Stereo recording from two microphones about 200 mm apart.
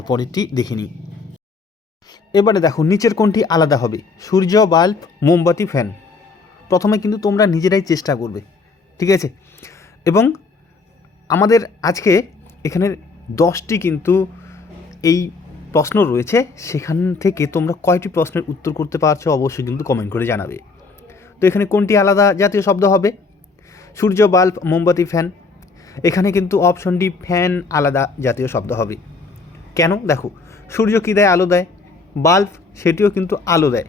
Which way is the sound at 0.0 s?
20° left (ahead or behind).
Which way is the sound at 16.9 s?
10° left (ahead or behind).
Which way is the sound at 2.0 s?
20° left (ahead or behind).